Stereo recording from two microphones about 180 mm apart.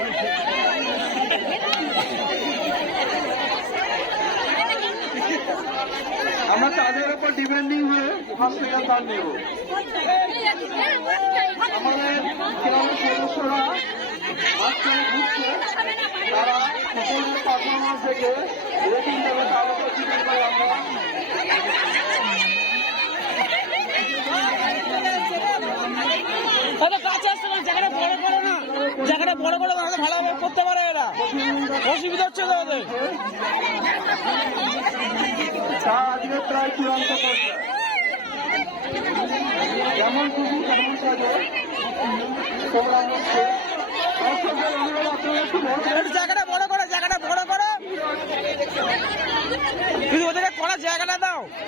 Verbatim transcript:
আমরা তাদের উপর ডিপেন্ডিং হয়ে ফার্স্ট থেকে দান নেব। আমাদের ক্লাবের সদস্যরা মাঝখানে ঘুরছে, তারা সকলের পারফরমেন্স থেকে রেটিং দেবে, তার উপর ডিপেন্ড করে আমরা কাছে আসতে না, জায়গাটা বড় করো না, জায়গাটা বড় করে তাহলে ভালোভাবে করতে পারে, এরা অসুবিধা হচ্ছে তো ওদের। আজকে প্রায় চূড়ান্ত করছে, যেমন খুশি তেমন সাজে প্রোগ্রাম হচ্ছে। জায়গাটা বড় করো, জায়গাটা বড় করো, কিন্তু ওদেরকে করার জায়গাটা দাও।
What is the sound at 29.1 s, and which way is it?
A man's voice, 35° left (ahead or behind).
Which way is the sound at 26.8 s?
30° left (ahead or behind).